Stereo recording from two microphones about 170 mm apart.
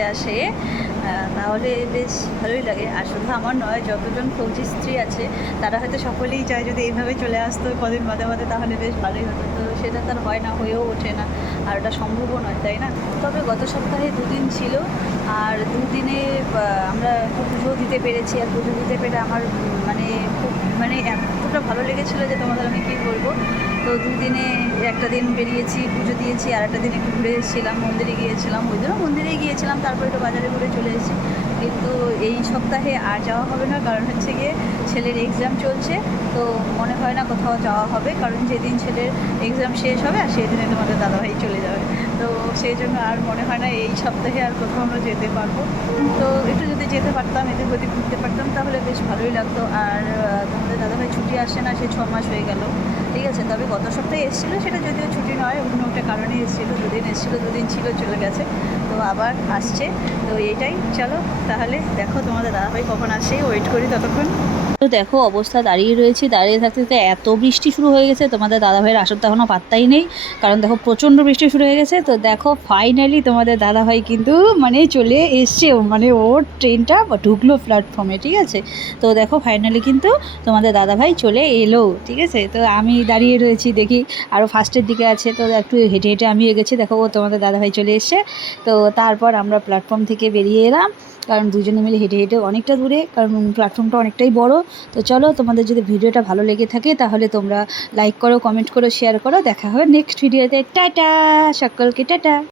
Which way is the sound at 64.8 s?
40° right (ahead or behind).